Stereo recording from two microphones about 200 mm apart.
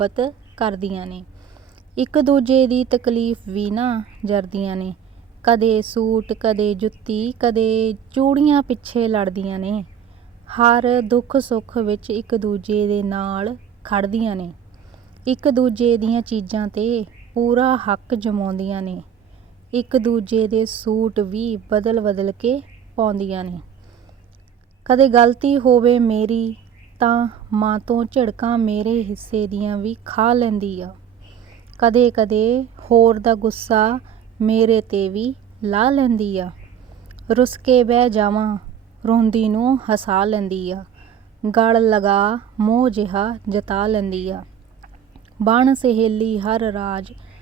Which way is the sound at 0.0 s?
25° right (ahead or behind).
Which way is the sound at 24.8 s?
30° right (ahead or behind).